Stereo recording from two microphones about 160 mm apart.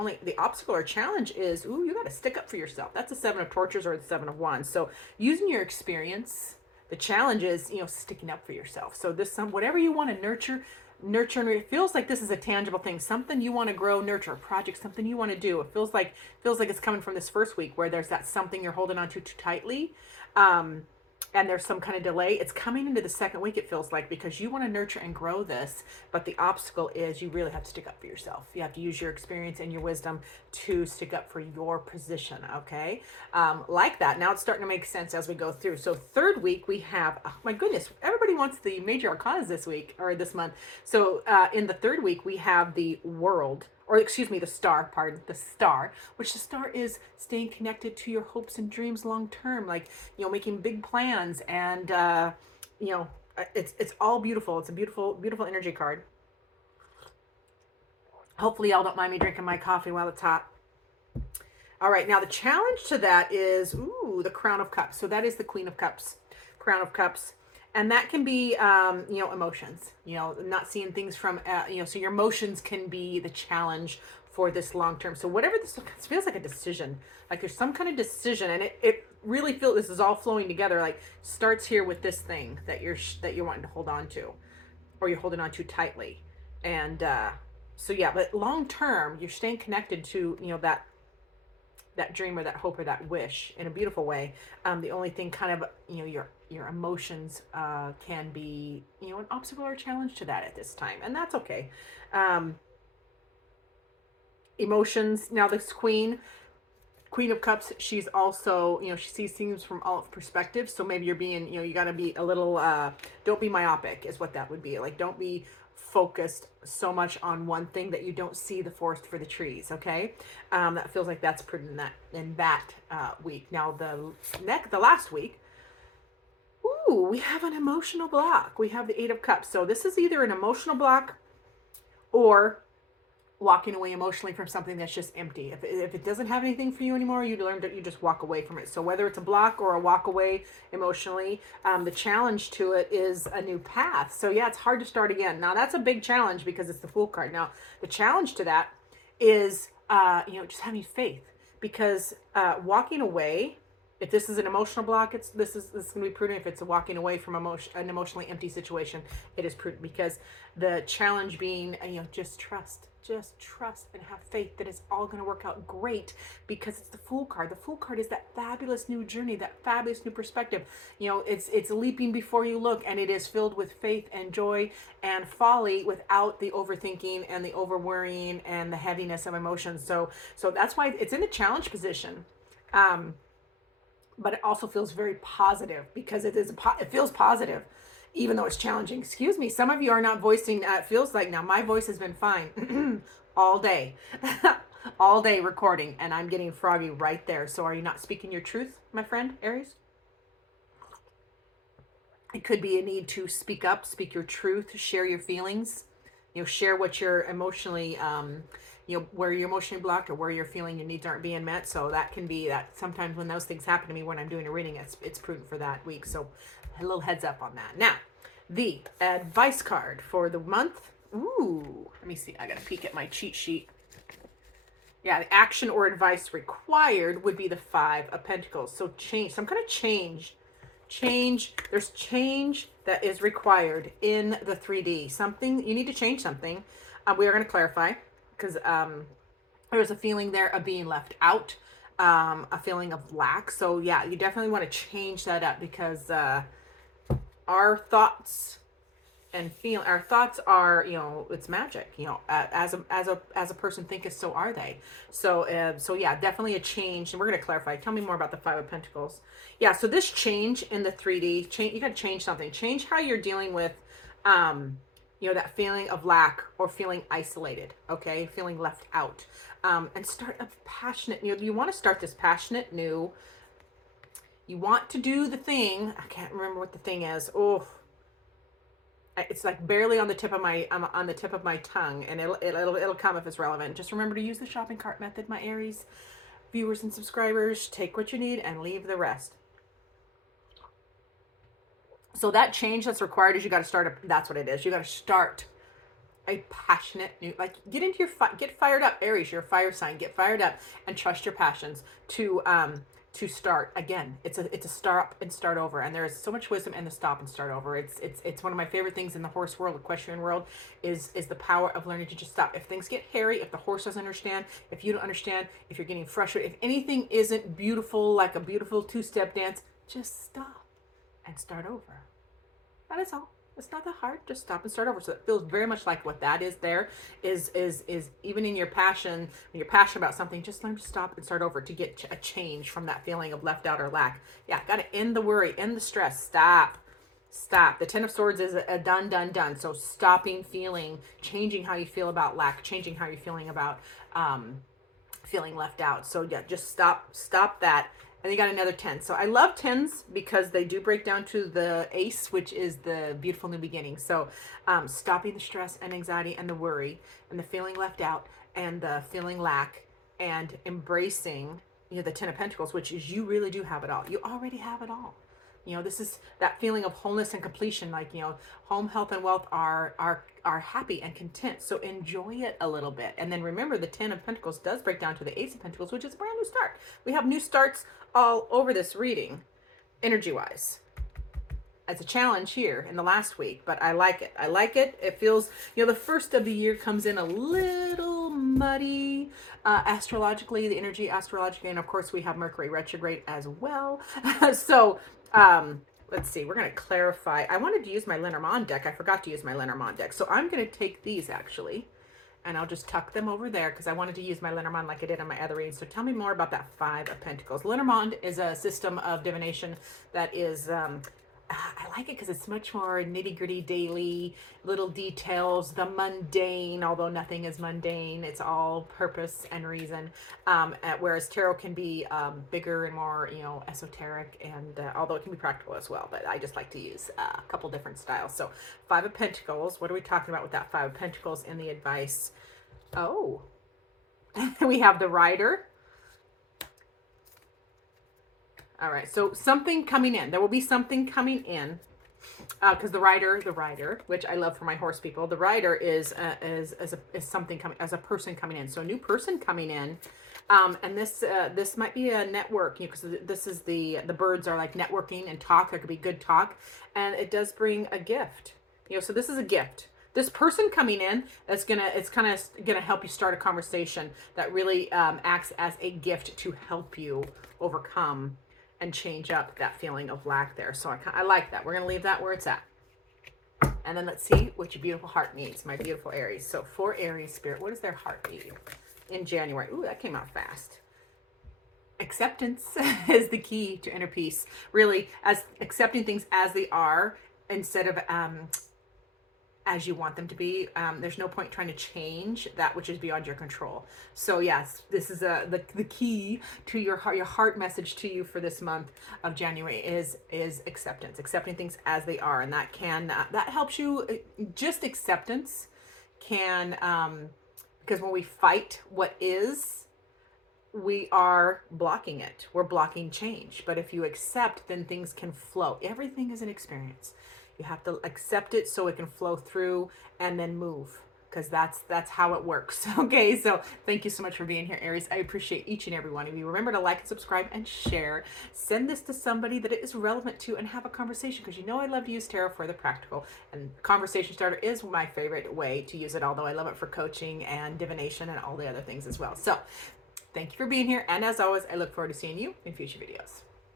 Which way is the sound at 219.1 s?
25° right (ahead or behind).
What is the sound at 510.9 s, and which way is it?
Speech, 20° right (ahead or behind).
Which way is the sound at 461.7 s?
25° right (ahead or behind).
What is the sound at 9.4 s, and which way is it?
Speech, 25° right (ahead or behind).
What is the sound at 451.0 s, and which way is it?
Speech, 20° right (ahead or behind).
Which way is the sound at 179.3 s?
15° right (ahead or behind).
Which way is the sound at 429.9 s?
20° right (ahead or behind).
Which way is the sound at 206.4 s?
15° right (ahead or behind).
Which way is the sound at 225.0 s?
15° right (ahead or behind).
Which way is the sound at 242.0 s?
20° right (ahead or behind).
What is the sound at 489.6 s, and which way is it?
A woman's voice, 20° right (ahead or behind).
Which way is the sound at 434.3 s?
20° right (ahead or behind).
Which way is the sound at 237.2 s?
20° right (ahead or behind).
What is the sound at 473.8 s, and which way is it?
A woman's voice, 25° right (ahead or behind).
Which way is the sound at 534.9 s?
25° right (ahead or behind).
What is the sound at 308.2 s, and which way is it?
Speech, 25° right (ahead or behind).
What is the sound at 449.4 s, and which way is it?
Speech, 20° right (ahead or behind).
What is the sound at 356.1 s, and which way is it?
Speech, 25° right (ahead or behind).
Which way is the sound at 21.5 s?
15° right (ahead or behind).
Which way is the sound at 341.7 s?
25° right (ahead or behind).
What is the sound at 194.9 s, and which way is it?
Speech, 15° right (ahead or behind).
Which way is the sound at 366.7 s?
20° right (ahead or behind).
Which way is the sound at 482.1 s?
20° right (ahead or behind).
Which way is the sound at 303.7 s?
25° right (ahead or behind).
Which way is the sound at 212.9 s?
20° right (ahead or behind).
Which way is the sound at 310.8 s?
20° right (ahead or behind).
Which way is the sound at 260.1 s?
20° right (ahead or behind).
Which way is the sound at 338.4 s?
20° right (ahead or behind).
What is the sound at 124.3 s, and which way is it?
Speech, centre (ahead or behind).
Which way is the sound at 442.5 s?
20° right (ahead or behind).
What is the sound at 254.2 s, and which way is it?
Speech, 25° right (ahead or behind).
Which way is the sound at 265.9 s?
20° right (ahead or behind).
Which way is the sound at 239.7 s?
20° right (ahead or behind).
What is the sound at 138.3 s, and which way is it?
Speech, 20° right (ahead or behind).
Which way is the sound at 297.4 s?
20° right (ahead or behind).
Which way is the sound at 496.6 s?
20° right (ahead or behind).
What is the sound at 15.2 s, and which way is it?
Speech, 15° right (ahead or behind).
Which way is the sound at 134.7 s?
15° right (ahead or behind).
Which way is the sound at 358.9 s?
20° right (ahead or behind).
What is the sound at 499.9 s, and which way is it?
Speech, 20° right (ahead or behind).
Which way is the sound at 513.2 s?
20° right (ahead or behind).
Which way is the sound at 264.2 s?
20° right (ahead or behind).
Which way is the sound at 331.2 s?
20° right (ahead or behind).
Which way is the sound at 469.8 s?
20° right (ahead or behind).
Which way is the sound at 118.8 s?
20° right (ahead or behind).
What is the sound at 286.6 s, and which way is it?
Speech, 20° right (ahead or behind).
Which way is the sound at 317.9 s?
20° right (ahead or behind).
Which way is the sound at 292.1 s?
20° right (ahead or behind).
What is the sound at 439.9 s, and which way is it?
A woman's voice, 20° right (ahead or behind).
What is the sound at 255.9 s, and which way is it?
Speech, 25° right (ahead or behind).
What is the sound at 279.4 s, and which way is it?
Speech, 20° right (ahead or behind).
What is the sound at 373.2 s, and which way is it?
Speech, 20° right (ahead or behind).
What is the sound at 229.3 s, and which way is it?
Speech, 25° right (ahead or behind).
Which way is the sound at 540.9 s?
25° right (ahead or behind).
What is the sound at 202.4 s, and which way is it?
Speech, 15° right (ahead or behind).